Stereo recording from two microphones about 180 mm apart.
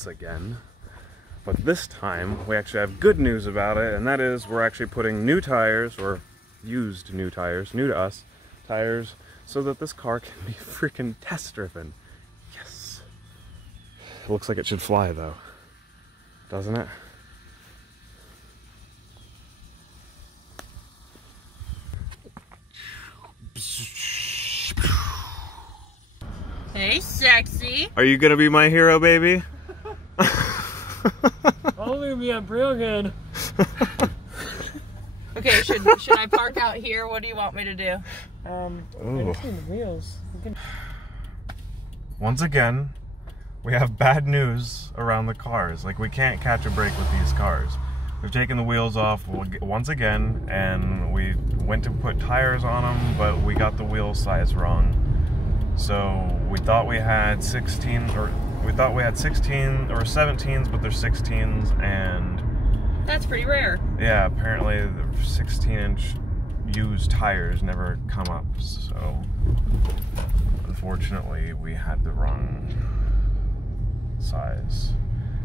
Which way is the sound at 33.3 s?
20° left (ahead or behind).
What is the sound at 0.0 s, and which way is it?
Speech, 15° right (ahead or behind).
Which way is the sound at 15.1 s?
30° right (ahead or behind).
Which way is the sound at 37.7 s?
40° right (ahead or behind).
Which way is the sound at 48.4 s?
15° right (ahead or behind).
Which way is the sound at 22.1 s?
30° right (ahead or behind).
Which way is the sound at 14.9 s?
55° right (ahead or behind).